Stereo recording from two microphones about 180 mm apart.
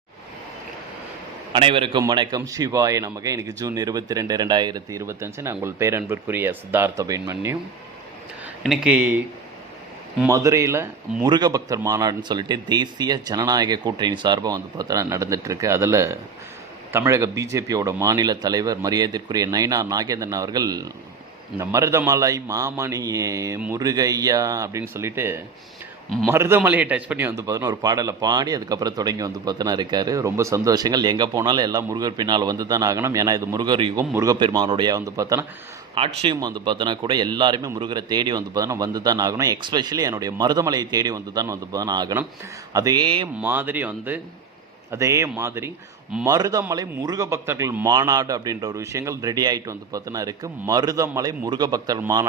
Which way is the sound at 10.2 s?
15° right (ahead or behind).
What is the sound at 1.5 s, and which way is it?
A man's voice, 30° right (ahead or behind).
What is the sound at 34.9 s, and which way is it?
A man's voice, 20° right (ahead or behind).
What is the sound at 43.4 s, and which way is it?
A man's voice, 10° right (ahead or behind).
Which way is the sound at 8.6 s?
5° right (ahead or behind).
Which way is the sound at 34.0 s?
15° right (ahead or behind).